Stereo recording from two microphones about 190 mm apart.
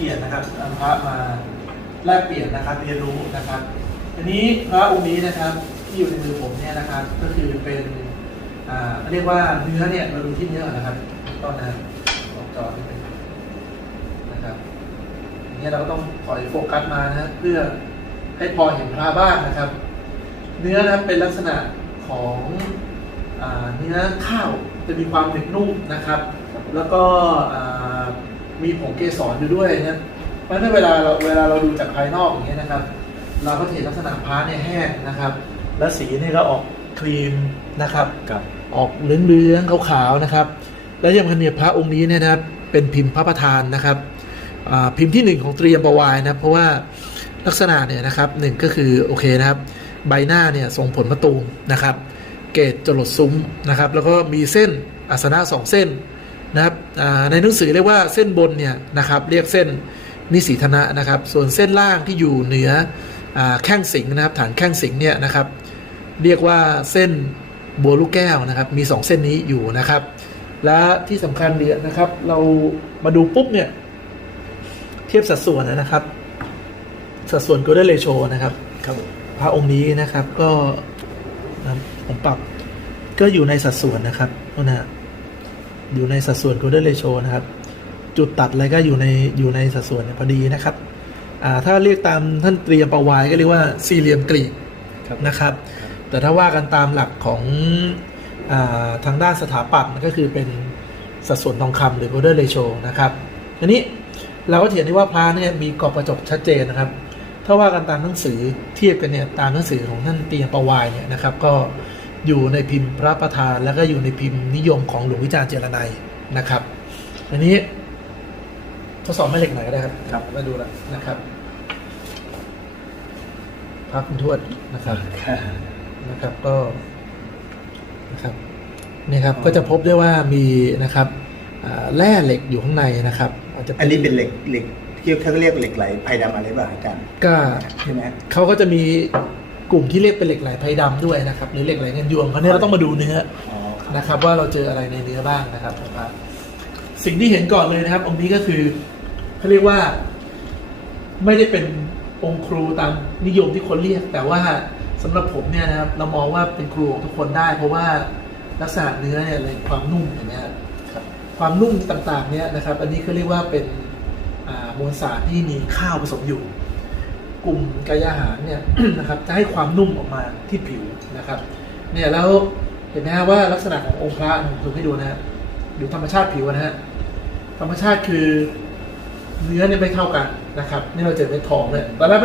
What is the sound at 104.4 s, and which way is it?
A man's voice, 25° left (ahead or behind).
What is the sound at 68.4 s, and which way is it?
A man's voice, 55° left (ahead or behind).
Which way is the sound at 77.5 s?
30° left (ahead or behind).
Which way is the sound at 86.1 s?
40° left (ahead or behind).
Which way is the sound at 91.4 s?
40° left (ahead or behind).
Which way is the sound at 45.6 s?
55° left (ahead or behind).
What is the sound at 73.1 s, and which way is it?
A man's voice, 35° left (ahead or behind).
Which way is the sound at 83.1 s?
45° left (ahead or behind).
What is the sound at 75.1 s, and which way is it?
A man's voice, 40° left (ahead or behind).